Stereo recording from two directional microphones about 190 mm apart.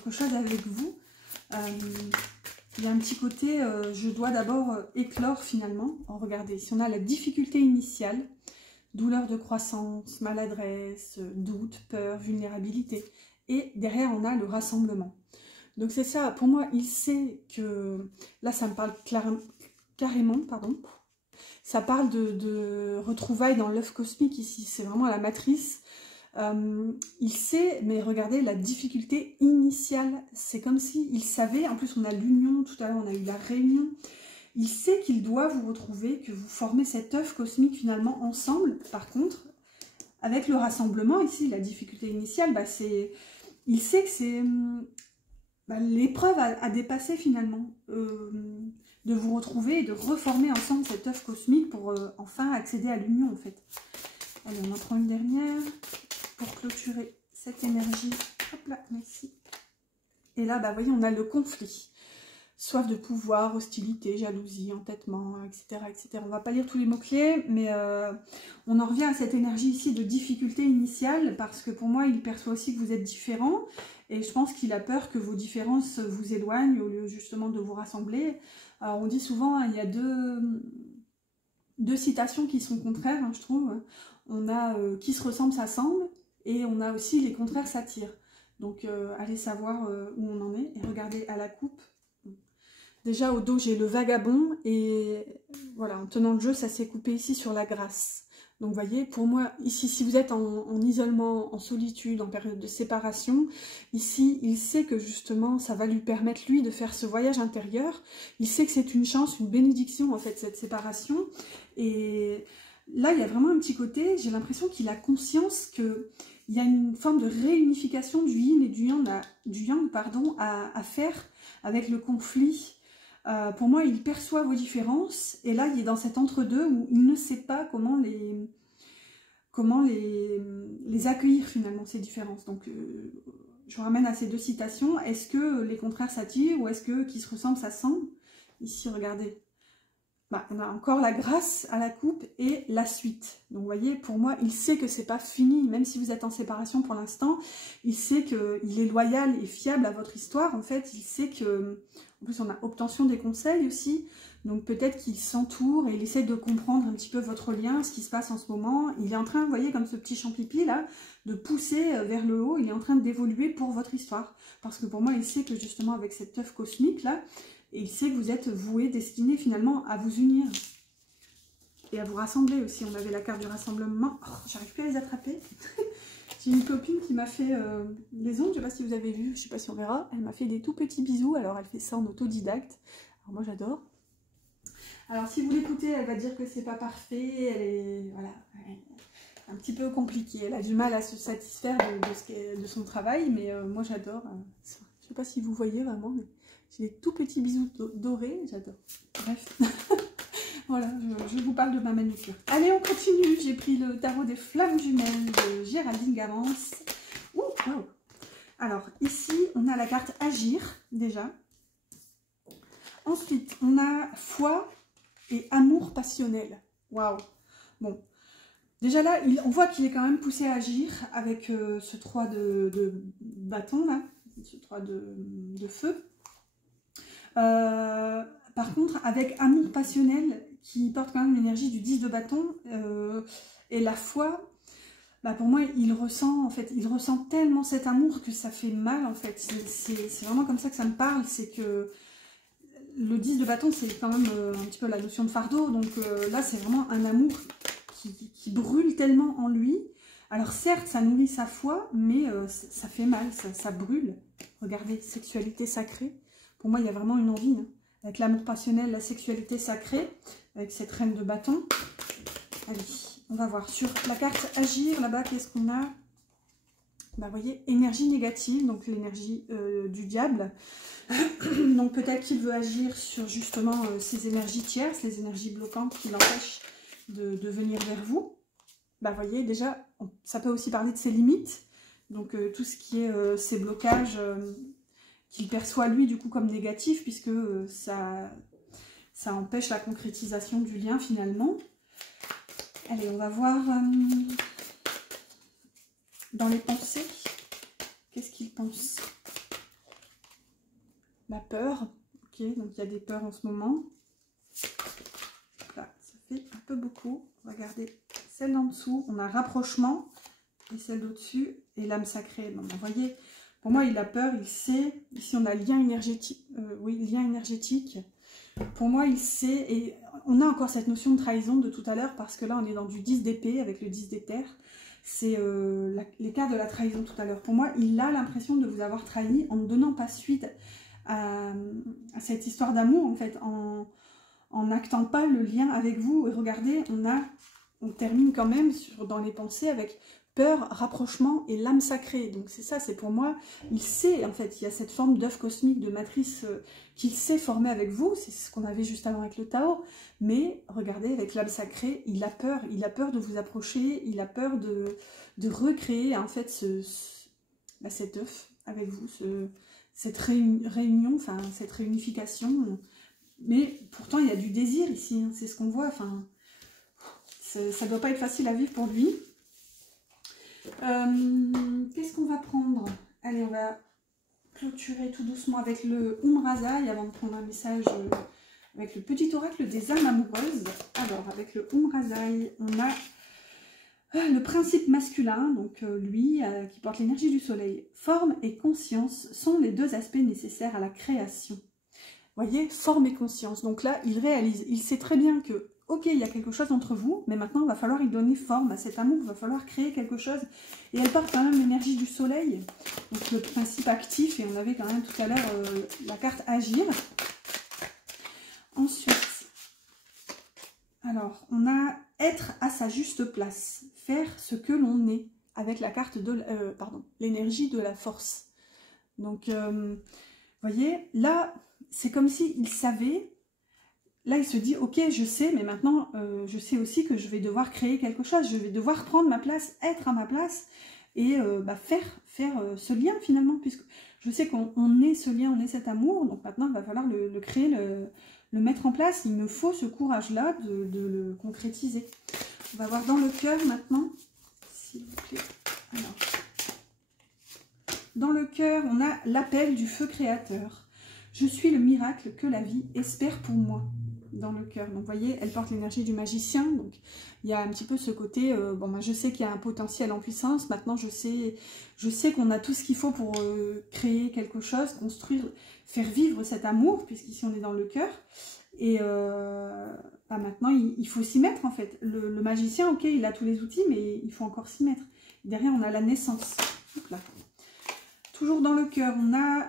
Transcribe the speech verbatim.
quelque chose avec vous. Euh, il y a un petit côté, euh, je dois d'abord euh, éclore finalement. Oh, regardez, si on a la difficulté initiale, douleur de croissance, maladresse, doute, peur, vulnérabilité. Et derrière, on a le rassemblement. Donc c'est ça, pour moi, il sait que... Là, ça me parle clairement, carrément, pardon. Ça parle de, de retrouvailles dans l'œuf cosmique ici. C'est vraiment la matrice. Euh, il sait, mais regardez, la difficulté initiale. C'est comme s'il savait, en plus on a l'union, tout à l'heure on a eu la réunion. Il sait qu'il doit vous retrouver, que vous formez cet œuf cosmique finalement ensemble. Par contre, avec le rassemblement ici, la difficulté initiale, bah c'est, il sait que c'est bah, l'épreuve à, à dépasser finalement, euh, de vous retrouver et de reformer ensemble cet œuf cosmique pour euh, enfin accéder à l'union en fait. Allez, on en prend une dernière pour clôturer cette énergie. Hop là, merci. Et là, bah, vous voyez, on a le conflit. Soif de pouvoir, hostilité, jalousie, entêtement, et cetera et cetera. On ne va pas lire tous les mots-clés, mais euh, on en revient à cette énergie ici de difficulté initiale, parce que pour moi, il perçoit aussi que vous êtes différents, et je pense qu'il a peur que vos différences vous éloignent, au lieu justement de vous rassembler. Alors, on dit souvent, hein, il y a deux, deux citations qui sont contraires, hein, je trouve. On a euh, « qui se ressemble s'assemble », et on a aussi « les contraires s'attirent ». Donc, euh, allez savoir euh, où on en est, et regardez à la coupe. Déjà au dos j'ai le vagabond et voilà, en tenant le jeu ça s'est coupé ici sur la grâce. Donc vous voyez, pour moi ici si vous êtes en, en isolement, en solitude, en période de séparation, ici il sait que justement ça va lui permettre lui de faire ce voyage intérieur. Il sait que c'est une chance, une bénédiction en fait cette séparation. Et là il y a vraiment un petit côté, j'ai l'impression qu'il a conscience que il y a une forme de réunification du yin et du yang, à, du yang pardon, à, à faire avec le conflit. Euh, pour moi, il perçoit vos différences et là, il est dans cet entre-deux où il ne sait pas comment les, comment les, les accueillir finalement, ces différences. Donc, euh, je vous ramène à ces deux citations. Est-ce que les contraires s'attirent ou est-ce que qui se ressemble s'assemble? Ici, regardez. Bah, on a encore la grâce à la coupe et la suite. Donc, vous voyez, pour moi, il sait que c'est pas fini. Même si vous êtes en séparation pour l'instant, il sait qu'il est loyal et fiable à votre histoire. En fait, il sait que... En plus, on a obtention des conseils aussi. Donc, peut-être qu'il s'entoure et il essaie de comprendre un petit peu votre lien, ce qui se passe en ce moment. Il est en train, vous voyez, comme ce petit champipi là, de pousser vers le haut. Il est en train d'évoluer pour votre histoire. Parce que pour moi, il sait que justement, avec cet œuf cosmique là, et il sait que vous êtes voué, destiné finalement à vous unir. Et à vous rassembler aussi. On avait la carte du rassemblement. Oh, j'arrive plus à les attraper. J'ai une copine qui m'a fait euh, les ongles, je ne sais pas si vous avez vu, je ne sais pas si on verra. Elle m'a fait des tout petits bisous, alors elle fait ça en autodidacte. Alors moi j'adore. Alors si vous l'écoutez, elle va dire que c'est pas parfait, elle est, voilà, elle est un petit peu compliquée. Elle a du mal à se satisfaire de, de, ce qu'est, de son travail, mais euh, moi j'adore. Euh, je ne sais pas si vous voyez vraiment, mais j'ai des tout petits bisous dorés, j'adore. Bref. Voilà, je, je vous parle de ma manucure. Allez, on continue. J'ai pris le tarot des flammes jumelles de Géraldine Garance. Ouh, wow. Alors, ici, on a la carte Agir, déjà. Ensuite, on a Foi et Amour passionnel. Waouh. Bon. Déjà là, il, on voit qu'il est quand même poussé à agir avec euh, ce trois de, de bâton, là. Ce trois de, de feu. Euh, par contre, avec Amour passionnel, qui porte quand même l'énergie du dix de bâton, euh, et la foi, bah pour moi, il ressent, en fait, il ressent tellement cet amour que ça fait mal, en fait. C'est vraiment comme ça que ça me parle, c'est que le dix de bâton, c'est quand même euh, un petit peu la notion de fardeau. Donc euh, là, c'est vraiment un amour qui, qui brûle tellement en lui. Alors certes, ça nourrit sa foi, mais euh, ça fait mal, ça, ça brûle. Regardez, sexualité sacrée. Pour moi, il y a vraiment une envie, hein, avec l'amour passionnel, la sexualité sacrée, avec cette reine de bâton. Allez, on va voir. Sur la carte agir, là-bas, qu'est-ce qu'on a? Bah, vous voyez, énergie négative, donc l'énergie euh, du diable. Donc peut-être qu'il veut agir sur justement euh, ces énergies tierces, les énergies bloquantes qui l'empêchent de, de venir vers vous. Bah, vous voyez, déjà, on, ça peut aussi parler de ses limites. Donc euh, tout ce qui est euh, ces blocages euh, qu'il perçoit lui du coup comme négatifs, puisque euh, ça, ça empêche la concrétisation du lien finalement. Allez, on va voir euh, dans les pensées, qu'est-ce qu'il pense? La peur, ok, donc il y a des peurs en ce moment. Là, ça fait un peu beaucoup. On va regarder celle d'en dessous. On a rapprochement et celle d'au-dessus et l'âme sacrée. Donc, vous voyez, pour moi, il a peur, il sait. Ici, on a lien énergétique. Euh, oui, lien énergétique. Pour moi, il sait. Et on a encore cette notion de trahison de tout à l'heure parce que là, on est dans du dix d'épée avec le dix d'éther. C'est euh, les cartes de la trahison tout à l'heure. Pour moi, il a l'impression de vous avoir trahi en ne donnant pas suite à, à cette histoire d'amour, en fait, en en n'actant pas le lien avec vous. Et regardez, on a, on termine quand même sur, dans les pensées avec peur, rapprochement et l'âme sacrée. Donc c'est ça, c'est pour moi, il sait, en fait, il y a cette forme d'œuf cosmique, de matrice euh, qu'il sait former avec vous, c'est ce qu'on avait juste avant avec le Tao, mais regardez, avec l'âme sacrée, il a peur, il a peur de vous approcher, il a peur de, de recréer, en fait, ce, ce, bah, cet œuf avec vous, ce, cette réuni réunion, enfin, cette réunification, mais pourtant, il y a du désir ici, hein, c'est ce qu'on voit, enfin, ça ne doit pas être facile à vivre pour lui. Euh, Qu'est-ce qu'on va prendre? Allez, on va clôturer tout doucement avec le Umrazaï avant de prendre un message avec le petit oracle des âmes amoureuses. Alors, avec le Umrazaï, on a le principe masculin, donc lui euh, qui porte l'énergie du soleil. Forme et conscience sont les deux aspects nécessaires à la création. Vous voyez, forme et conscience. Donc là, il réalise, il sait très bien que ok, il y a quelque chose entre vous, mais maintenant, il va falloir y donner forme à cet amour, il va falloir créer quelque chose. Et elle porte quand même l'énergie du soleil, donc le principe actif, et on avait quand même tout à l'heure euh, la carte agir. Ensuite, alors, on a être à sa juste place, faire ce que l'on est, avec la carte de, euh, pardon, l'énergie de la force. Donc, euh, vous voyez, là, c'est comme s'il savait. Là, il se dit, ok, je sais, mais maintenant, euh, je sais aussi que je vais devoir créer quelque chose. Je vais devoir prendre ma place, être à ma place et euh, bah, faire, faire euh, ce lien finalement. Puisque je sais qu'on est ce lien, on est cet amour. Donc maintenant, il va falloir le, le créer, le, le mettre en place. Il me faut ce courage-là de, de le concrétiser. On va voir dans le cœur maintenant, s'il vous plaît. Alors, dans le cœur, on a l'appel du feu créateur. Je suis le miracle que la vie espère pour moi. Dans le cœur. Donc vous voyez, elle porte l'énergie du magicien. Donc il y a un petit peu ce côté, euh, bon ben je sais qu'il y a un potentiel en puissance, maintenant je sais, je sais qu'on a tout ce qu'il faut pour euh, créer quelque chose, construire, faire vivre cet amour, puisqu'ici on est dans le cœur. Et euh, ben maintenant il, il faut s'y mettre en fait. Le, le magicien, ok, il a tous les outils, mais il faut encore s'y mettre. Derrière on a la naissance. Hop là. Toujours dans le cœur, on a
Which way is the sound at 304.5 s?
30° left (ahead or behind).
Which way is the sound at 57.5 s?
20° left (ahead or behind).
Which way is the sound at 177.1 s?
25° left (ahead or behind).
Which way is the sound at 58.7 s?
20° left (ahead or behind).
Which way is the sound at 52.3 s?
20° left (ahead or behind).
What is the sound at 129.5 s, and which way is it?
Speech, 25° left (ahead or behind).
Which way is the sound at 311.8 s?
20° left (ahead or behind).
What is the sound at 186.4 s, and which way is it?
Speech, 40° left (ahead or behind).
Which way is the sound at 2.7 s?
25° left (ahead or behind).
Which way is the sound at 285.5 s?
20° left (ahead or behind).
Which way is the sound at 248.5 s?
20° left (ahead or behind).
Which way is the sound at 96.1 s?
25° left (ahead or behind).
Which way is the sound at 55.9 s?
35° left (ahead or behind).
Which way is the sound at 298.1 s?
30° left (ahead or behind).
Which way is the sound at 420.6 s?
25° left (ahead or behind).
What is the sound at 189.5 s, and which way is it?
Speech, 40° left (ahead or behind).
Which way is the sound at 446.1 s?
40° left (ahead or behind).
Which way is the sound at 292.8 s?
30° left (ahead or behind).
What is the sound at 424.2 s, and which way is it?
Speech, 25° left (ahead or behind).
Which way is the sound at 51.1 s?
25° left (ahead or behind).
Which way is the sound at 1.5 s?
35° left (ahead or behind).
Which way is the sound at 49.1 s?
20° left (ahead or behind).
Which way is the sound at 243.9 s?
25° left (ahead or behind).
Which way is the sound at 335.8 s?
25° left (ahead or behind).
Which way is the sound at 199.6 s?
25° left (ahead or behind).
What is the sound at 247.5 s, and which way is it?
Speech, 50° left (ahead or behind).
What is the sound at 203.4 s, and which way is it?
Speech, 25° left (ahead or behind).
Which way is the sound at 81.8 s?
25° left (ahead or behind).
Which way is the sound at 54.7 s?
20° left (ahead or behind).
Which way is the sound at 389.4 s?
25° left (ahead or behind).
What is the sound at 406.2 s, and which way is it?
Speech, 25° left (ahead or behind).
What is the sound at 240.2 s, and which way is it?
Speech, 25° left (ahead or behind).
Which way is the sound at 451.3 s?
25° left (ahead or behind).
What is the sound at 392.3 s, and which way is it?
Speech, 20° left (ahead or behind).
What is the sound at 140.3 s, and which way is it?
Speech, 25° left (ahead or behind).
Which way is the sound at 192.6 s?
30° left (ahead or behind).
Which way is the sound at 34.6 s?
30° left (ahead or behind).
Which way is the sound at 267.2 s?
20° left (ahead or behind).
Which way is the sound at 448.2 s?
25° left (ahead or behind).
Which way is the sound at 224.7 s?
30° left (ahead or behind).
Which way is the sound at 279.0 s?
20° left (ahead or behind).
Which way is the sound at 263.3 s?
25° left (ahead or behind).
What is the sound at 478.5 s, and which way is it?
Speech, 25° left (ahead or behind).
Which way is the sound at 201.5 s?
25° left (ahead or behind).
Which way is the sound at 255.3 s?
20° left (ahead or behind).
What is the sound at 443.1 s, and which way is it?
Speech, 25° left (ahead or behind).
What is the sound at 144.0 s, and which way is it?
A woman's voice, 20° left (ahead or behind).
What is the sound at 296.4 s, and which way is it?
Speech, 40° left (ahead or behind).